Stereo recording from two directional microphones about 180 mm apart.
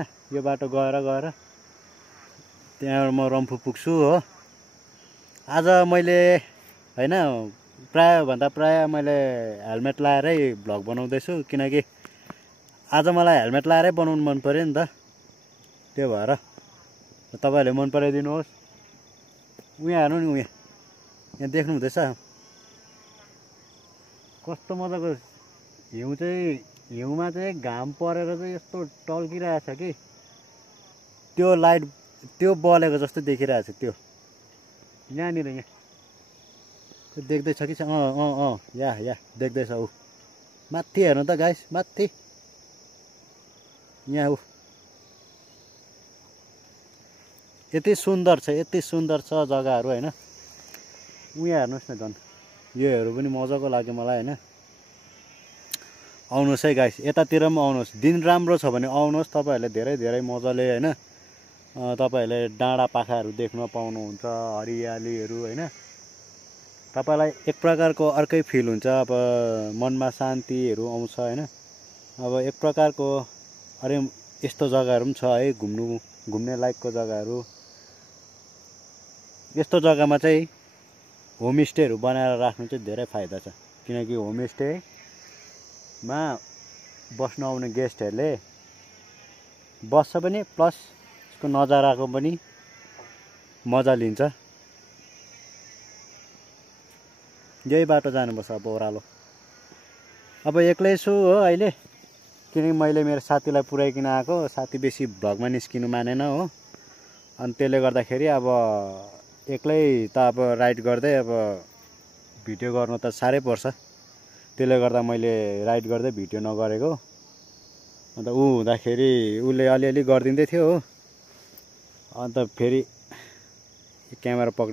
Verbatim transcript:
यो बाटो गएर गएर त्यहाँबाट म रम्फू पुग्छु हो। आज मैले हैन प्राय भन्दा प्राय मैले हेलमेट लाएरै भ्लग बनाउँदैछु, किनकि आज मलाई हेलमेट लाएरै बनाउनु मन पर्यो नि त, त्यो भएर तपाईहरुले मन पराइदिनुहोस्। उहाँ हेर्नु नि, उहाँ यहाँ देख्नु हुँदैछ कस्तो मजाको हिउँ चाहिँ, हिउँमा चाहिँ घाम परेर चाहिँ यस्तो टल्किरहेछ कि त्यो लाइट त्यो बलेको जस्तो देखिरहेछ। त्यो यहाँनिर यहाँ देख्दैछ कि अँ अँ अँ या या देख्दैछ ऊ माथि हेर्नु त गाइस, माथि यहाँ ऊ यति सुन्दर छ, यति सुन्दर छ जग्गाहरू हैन। उहाँ हेर्नुहोस् न झन्, योहरू पनि मजाको लाग्यो मलाई हैन। आउनुहोस् है गाइस, यतातिर पनि आउनुहोस्। दिन राम्रो छ भने आउनुहोस्, तपाईहरुले धेरै धेरै मजाले हैन तपाईहरुले डाँडा पाखाहरू देख्न पाउनुहुन्छ, हरियालीहरू हैन। तपाईलाई एक प्रकारको अर्कै फिल हुन्छ, अब मनमा शान्तिहरू आउँछ हैन। अब एक प्रकारको अरे यस्तो जग्गाहरू पनि छ है घुम्नु घुम्ने लायकको जग्गाहरू। यस्तो जग्गामा चाहिँ होमस्टेहरू बनाएर राख्नु चाहिँ धेरै फाइदा छ, किनकि होमस्टेमा बस्न आउने गेस्टहरूले बस्छ पनि प्लस यसको नजाराको पनि मजा लिन्छ। यही बाटो जानुपर्छ अब ओह्रालो। अब एक्लै छु हो अहिले, किनकि मैले मेरो साथीलाई पुर्याइकन आएको, साथी बेसी भ्लगमा निस्किनु मानेन हो, अनि त्यसले गर्दाखेरि अब एक्लै त अब राइड गर्दै अब भिडियो गर्नु त साह्रै पर्छ। त्यसले गर्दा मैले राइड गर्दै भिडियो नगरेको। अन्त ऊ हुँदाखेरि उसले अलिअलि गरिदिँदै थियो हो, अन्त फेरि क्यामेरा पक्रियो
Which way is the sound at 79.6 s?
5° left (ahead or behind).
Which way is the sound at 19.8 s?
10° right (ahead or behind).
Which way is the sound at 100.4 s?
5° left (ahead or behind).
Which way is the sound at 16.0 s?
15° right (ahead or behind).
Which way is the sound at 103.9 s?
15° left (ahead or behind).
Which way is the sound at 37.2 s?
20° right (ahead or behind).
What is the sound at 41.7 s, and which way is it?
Speech, 20° right (ahead or behind).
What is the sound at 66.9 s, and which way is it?
Speech, 5° left (ahead or behind).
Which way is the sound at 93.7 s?
Centre (ahead or behind).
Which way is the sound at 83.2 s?
5° right (ahead or behind).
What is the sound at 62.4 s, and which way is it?
Speech, centre (ahead or behind).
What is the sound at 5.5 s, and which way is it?
A man's voice, centre (ahead or behind).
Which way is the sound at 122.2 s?
Centre (ahead or behind).